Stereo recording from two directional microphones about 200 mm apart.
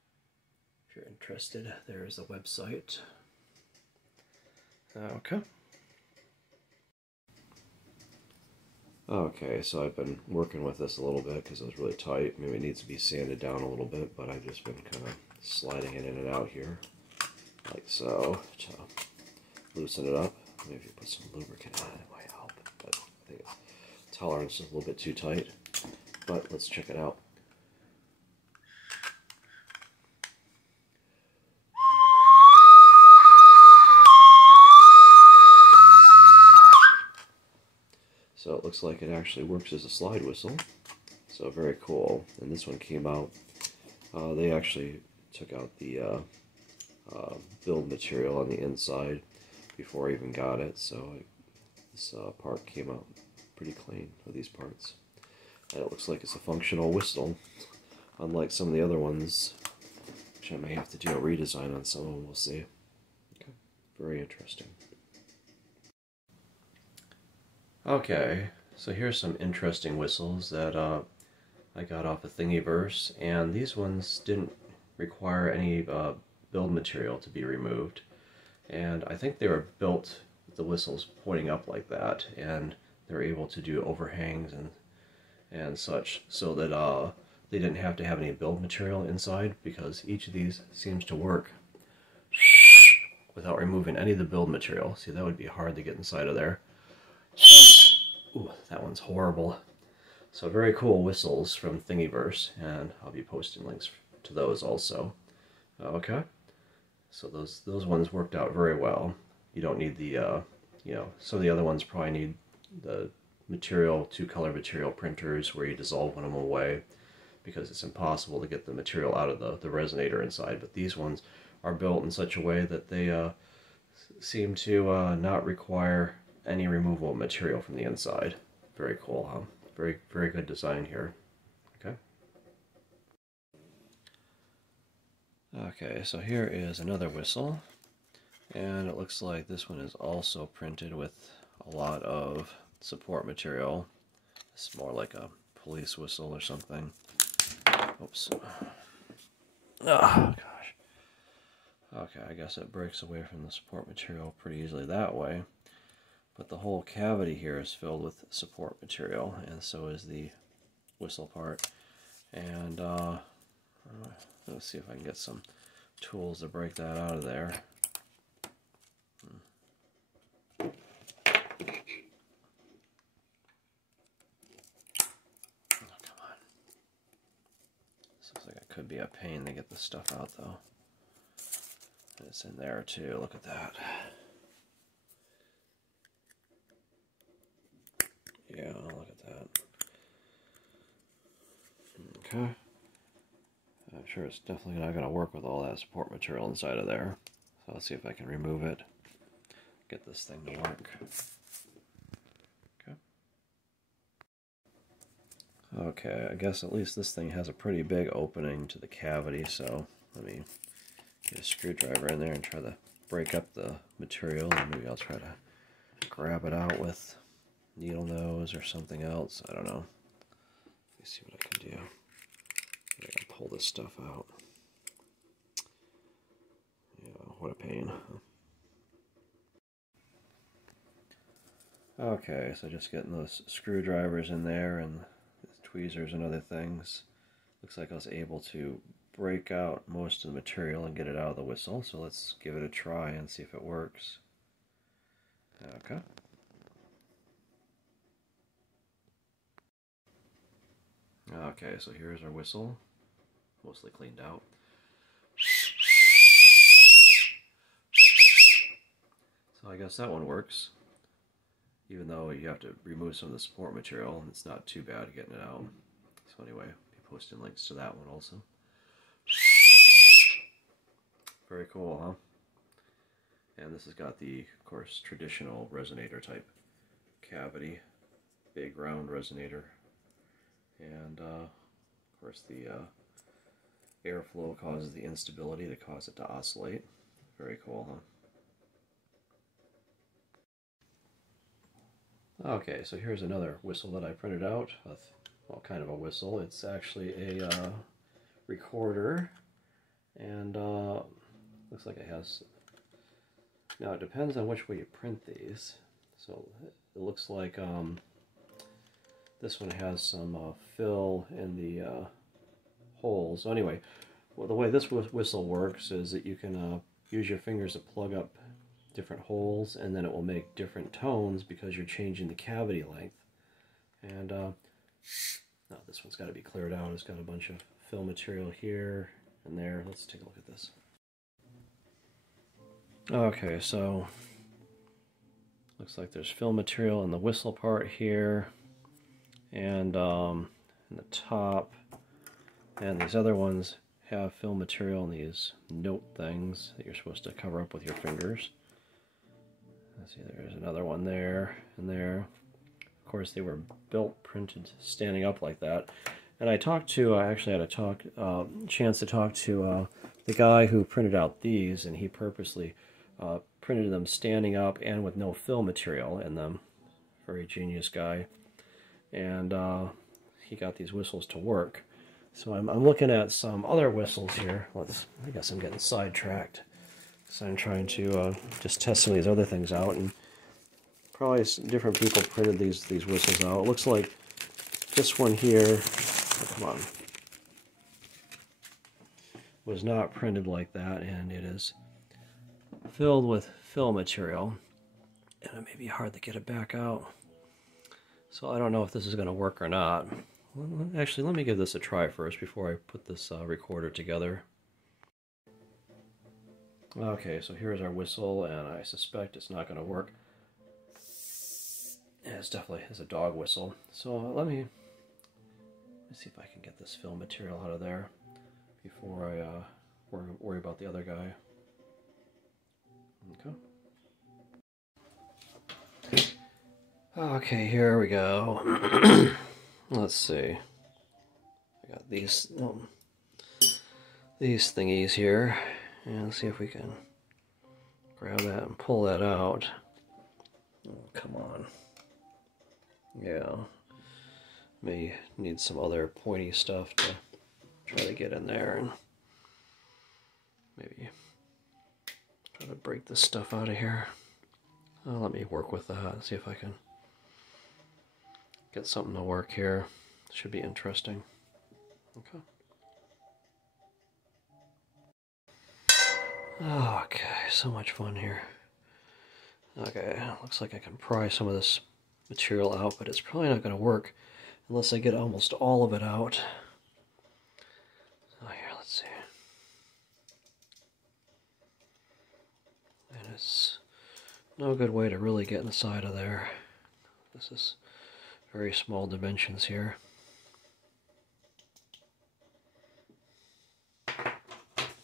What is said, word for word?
If you're interested, there's a website. Okay. Okay, so I've been working with this a little bit because it was really tight. Maybe it needs to be sanded down a little bit, but I've just been kind of sliding it in and out here, like so, to loosen it up. Maybe if you put some lubricant in it, it might help. But I think its tolerance is a little bit too tight. But let's check it out. So it looks like it actually works as a slide whistle. So very cool. And this one came out, uh, they actually took out the uh, uh, build material on the inside before I even got it. So I, this uh, part came out pretty clean with these parts. And it looks like it's a functional whistle, unlike some of the other ones, which I may have to do a redesign on some of them, we'll see. Okay, very interesting. Okay, so here's some interesting whistles that uh, I got off of Thingiverse, and these ones didn't require any uh, build material to be removed, and I think they were built with the whistles pointing up like that, and they're able to do overhangs and and such, so that uh, they didn't have to have any build material inside, because each of these seems to work without removing any of the build material. See, that would be hard to get inside of there. Ooh, that one's horrible. So very cool whistles from Thingiverse, and I'll be posting links to those also. Okay, so those those ones worked out very well. You don't need the, uh, you know, some of the other ones probably need the material, two color material printers where you dissolve one of them away, because it's impossible to get the material out of the, the resonator inside. But these ones are built in such a way that they uh, seem to uh, not require any removable material from the inside. Very cool, huh? Very, very good design here. Okay. Okay, so here is another whistle, and it looks like this one is also printed with a lot of support material. It's more like a police whistle or something. Oops. Oh, gosh. Okay, I guess it breaks away from the support material pretty easily that way. But the whole cavity here is filled with support material, and so is the whistle part. And uh, let's see if I can get some tools to break that out of there. Hmm. Oh, come on. This looks like it could be a pain to get this stuff out, though. And it's in there, too. Look at that. Yeah, look at that. Okay. I'm sure it's definitely not going to work with all that support material inside of there. So I'll see if I can remove it. Get this thing to work. Okay. Okay, I guess at least this thing has a pretty big opening to the cavity, so let me get a screwdriver in there and try to break up the material, and maybe I'll try to grab it out with needle nose or something else. I don't know. Let me see what I can do. I can pull this stuff out. Yeah, what a pain. Okay, so just getting those screwdrivers in there and tweezers and other things. Looks like I was able to break out most of the material and get it out of the whistle, so let's give it a try and see if it works. Okay. Okay, so here's our whistle, mostly cleaned out. So I guess that one works, even though you have to remove some of the support material. It's not too bad getting it out. So anyway, I'll be posting links to that one also. Very cool, huh? And this has got the, of course, traditional resonator type cavity, big round resonator, and uh, of course the uh, airflow causes the instability that causes it to oscillate. Very cool, huh? Okay, so here's another whistle that I printed out. Well, kind of a whistle. It's actually a uh, recorder, and uh, looks like it has. Now it depends on which way you print these. So it looks like um, this one has some uh, fill in the uh, holes. So anyway, well, the way this whistle works is that you can uh, use your fingers to plug up different holes, and then it will make different tones because you're changing the cavity length. And uh, now this one's got to be cleared out. It's got a bunch of fill material here and there. Let's take a look at this. Okay, so looks like there's fill material in the whistle part here, and um, in the top, and these other ones have fill material in these note things that you're supposed to cover up with your fingers. Let's see, there's another one there and there. Of course, they were built, printed, standing up like that. And I talked to, I actually had a talk, uh, chance to talk to uh, the guy who printed out these, and he purposely uh, printed them standing up and with no fill material in them. Very genius guy. And uh, he got these whistles to work. So I'm, I'm looking at some other whistles here. Let's, I guess I'm getting sidetracked. So I'm trying to uh, just test some of these other things out, and probably different people printed these these whistles out. It looks like this one here, oh, come on, was not printed like that, and it is filled with fill material, and it may be hard to get it back out. So I don't know if this is going to work or not. Well, actually, let me give this a try first before I put this uh, recorder together. Okay, so here's our whistle, and I suspect it's not going to work. Yeah, it's definitely it's a dog whistle. So let me let's see if I can get this fill material out of there before I uh, worry, worry about the other guy. Okay. Okay, here we go. Let's see. I got these um, these thingies here. And let's see if we can grab that and pull that out. Oh, come on. Yeah. May need some other pointy stuff to try to get in there and maybe try to break this stuff out of here. Oh, let me work with that, see if I can get something to work here. Should be interesting. Okay. Okay, so much fun here. Okay, looks like I can pry some of this material out, but it's probably not going to work unless I get almost all of it out. Oh, here, let's see. And it's no good way to really get inside of there. This is very small dimensions here.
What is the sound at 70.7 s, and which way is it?
Speech, centre (ahead or behind).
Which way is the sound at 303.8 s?
5° right (ahead or behind).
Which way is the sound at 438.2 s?
5° left (ahead or behind).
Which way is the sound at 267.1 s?
5° left (ahead or behind).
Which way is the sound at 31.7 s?
5° left (ahead or behind).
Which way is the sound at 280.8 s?
Centre (ahead or behind).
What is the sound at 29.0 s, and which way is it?
Computer keyboard, 5° left (ahead or behind).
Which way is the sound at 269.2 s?
5° left (ahead or behind).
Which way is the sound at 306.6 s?
5° right (ahead or behind).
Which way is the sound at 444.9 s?
15° left (ahead or behind).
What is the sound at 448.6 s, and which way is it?
Speech, 25° left (ahead or behind).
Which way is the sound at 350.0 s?
5° right (ahead or behind).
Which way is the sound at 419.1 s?
5° right (ahead or behind).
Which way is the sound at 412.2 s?
5° right (ahead or behind).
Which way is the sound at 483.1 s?
5° left (ahead or behind).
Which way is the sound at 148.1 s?
Centre (ahead or behind).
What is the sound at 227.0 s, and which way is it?
Speech, 5° left (ahead or behind).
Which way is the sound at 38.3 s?
5° left (ahead or behind).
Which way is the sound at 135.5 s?
Centre (ahead or behind).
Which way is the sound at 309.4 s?
5° right (ahead or behind).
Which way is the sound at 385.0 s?
Centre (ahead or behind).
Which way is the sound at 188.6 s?
Centre (ahead or behind).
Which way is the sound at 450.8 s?
10° left (ahead or behind).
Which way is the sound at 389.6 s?
5° left (ahead or behind).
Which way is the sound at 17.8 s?
5° left (ahead or behind).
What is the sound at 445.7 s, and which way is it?
Speech, 25° left (ahead or behind).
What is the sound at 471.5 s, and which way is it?
Speech, 5° left (ahead or behind).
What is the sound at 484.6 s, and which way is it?
Speech, 5° left (ahead or behind).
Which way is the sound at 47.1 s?
5° left (ahead or behind).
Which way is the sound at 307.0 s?
5° right (ahead or behind).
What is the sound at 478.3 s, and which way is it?
Whispering, 5° left (ahead or behind).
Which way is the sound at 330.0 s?
5° right (ahead or behind).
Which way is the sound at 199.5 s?
10° left (ahead or behind).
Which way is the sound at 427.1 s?
10° left (ahead or behind).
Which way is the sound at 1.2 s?
5° left (ahead or behind).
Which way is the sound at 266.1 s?
Centre (ahead or behind).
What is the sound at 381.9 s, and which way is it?
Speech, 20° left (ahead or behind).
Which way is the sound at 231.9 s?
10° left (ahead or behind).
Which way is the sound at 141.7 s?
Centre (ahead or behind).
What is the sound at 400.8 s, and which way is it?
Speech, centre (ahead or behind).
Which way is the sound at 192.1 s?
5° left (ahead or behind).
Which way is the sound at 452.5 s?
10° left (ahead or behind).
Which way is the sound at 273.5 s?
5° left (ahead or behind).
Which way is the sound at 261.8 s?
Centre (ahead or behind).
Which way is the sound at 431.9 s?
30° left (ahead or behind).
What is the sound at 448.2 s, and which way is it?
Speech, 40° left (ahead or behind).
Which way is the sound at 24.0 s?
5° left (ahead or behind).